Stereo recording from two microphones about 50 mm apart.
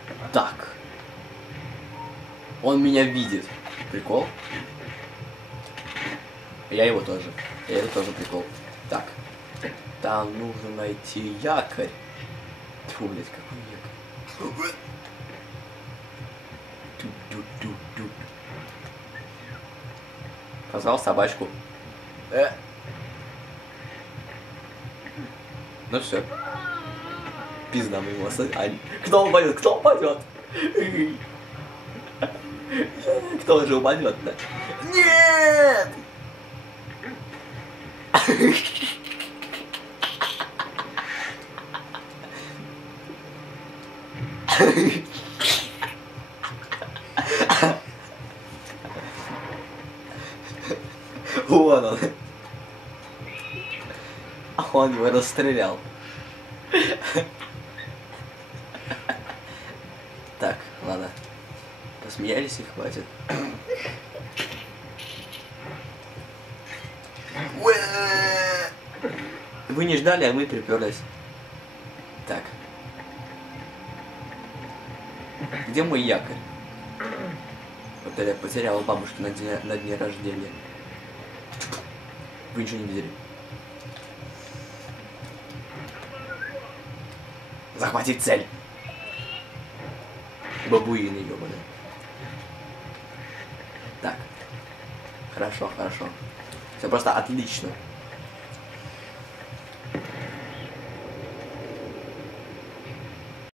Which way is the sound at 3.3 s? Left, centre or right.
Centre.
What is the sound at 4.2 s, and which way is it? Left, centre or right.
Speech, centre.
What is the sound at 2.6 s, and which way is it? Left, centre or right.
Speech, right.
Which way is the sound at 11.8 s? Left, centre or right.
Right.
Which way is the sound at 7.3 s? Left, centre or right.
Centre.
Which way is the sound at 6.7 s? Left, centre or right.
Centre.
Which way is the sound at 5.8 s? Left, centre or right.
Centre.